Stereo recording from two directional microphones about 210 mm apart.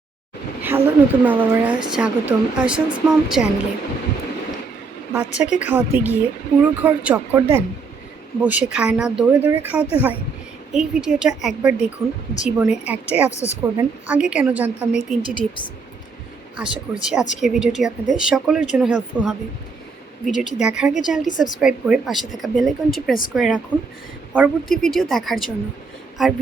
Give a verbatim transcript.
Hello নতুন মা বাবারা, স্বাগতম আশান্স মম চ্যানেলে। বাচ্চাকে খাওয়াতে গিয়ে পুরো ঘর চক্কর দেন, বসে খায় না, দৌড়ে দৌড়ে খাওয়াতে হয়। এই ভিডিওটা একবার দেখুন, জীবনে একটাই আফসোস করবেন, আগে কেন জানতাম না এই তিনটি টিপস। আশা করছি আজকে ভিডিওটি আপনাদের সকলের জন্য হেল্পফুল হবে। ভিডিওটি দেখার আগে চ্যানেলটি সাবস্ক্রাইব করে পাশে থাকা বেল আইকনটি প্রেস করে রাখুন পরবর্তী ভিডিও দেখার জন্য। আর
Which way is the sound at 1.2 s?
10° right (ahead or behind).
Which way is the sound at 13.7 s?
5° right (ahead or behind).